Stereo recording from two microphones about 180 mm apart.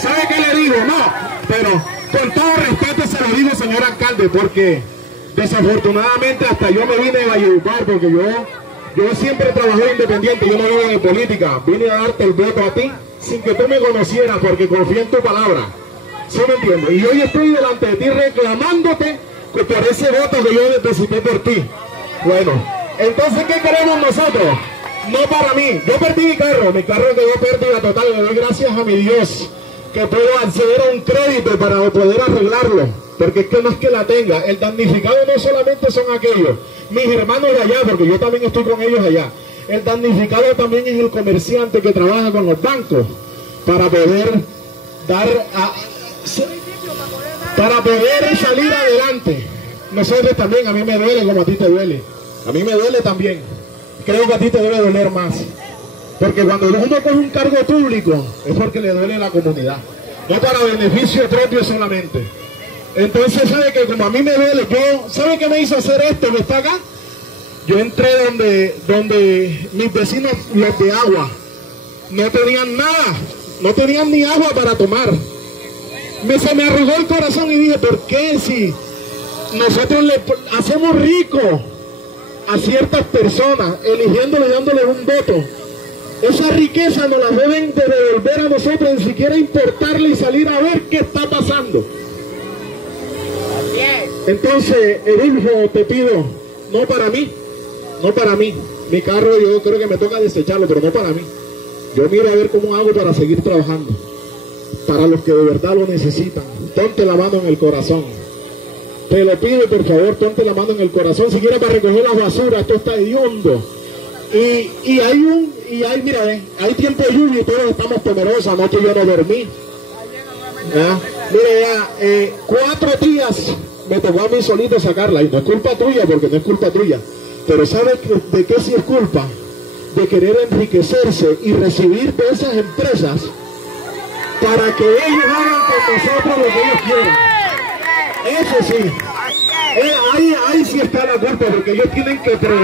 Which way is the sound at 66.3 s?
45° right (ahead or behind).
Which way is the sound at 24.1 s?
35° right (ahead or behind).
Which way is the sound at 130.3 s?
35° right (ahead or behind).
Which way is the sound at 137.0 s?
30° left (ahead or behind).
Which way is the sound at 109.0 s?
35° right (ahead or behind).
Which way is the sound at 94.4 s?
50° right (ahead or behind).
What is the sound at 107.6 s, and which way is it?
A man's voice, 35° right (ahead or behind).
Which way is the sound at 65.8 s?
30° right (ahead or behind).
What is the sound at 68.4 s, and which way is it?
A man's voice, 55° right (ahead or behind).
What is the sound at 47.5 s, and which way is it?
A man's voice, 35° right (ahead or behind).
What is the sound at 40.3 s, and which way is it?
A man's voice, 35° right (ahead or behind).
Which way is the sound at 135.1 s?
20° right (ahead or behind).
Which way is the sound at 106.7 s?
55° right (ahead or behind).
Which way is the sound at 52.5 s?
50° right (ahead or behind).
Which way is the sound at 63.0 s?
45° right (ahead or behind).